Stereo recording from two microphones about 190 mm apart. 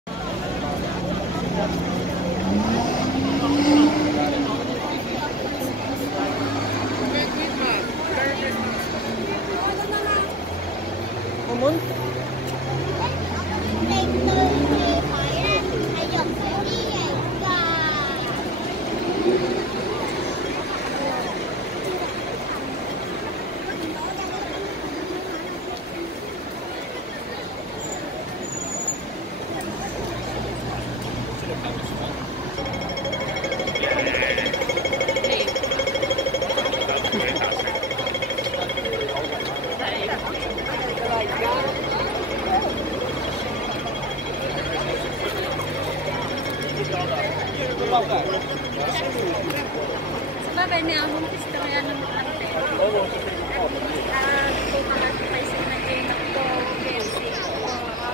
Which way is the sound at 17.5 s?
25° right (ahead or behind).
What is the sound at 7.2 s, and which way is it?
Vehicle, 45° right (ahead or behind).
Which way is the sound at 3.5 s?
45° left (ahead or behind).